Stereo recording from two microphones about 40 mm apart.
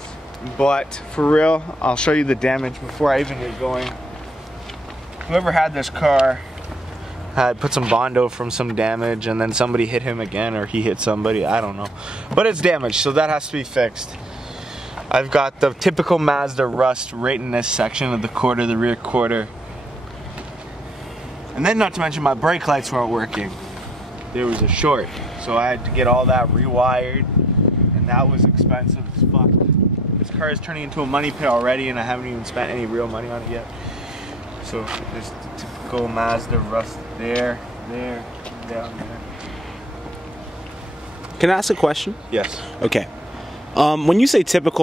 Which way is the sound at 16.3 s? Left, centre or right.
Centre.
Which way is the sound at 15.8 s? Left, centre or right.
Centre.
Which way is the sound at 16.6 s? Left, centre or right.
Right.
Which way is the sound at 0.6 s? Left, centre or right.
Left.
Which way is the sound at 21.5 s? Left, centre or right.
Right.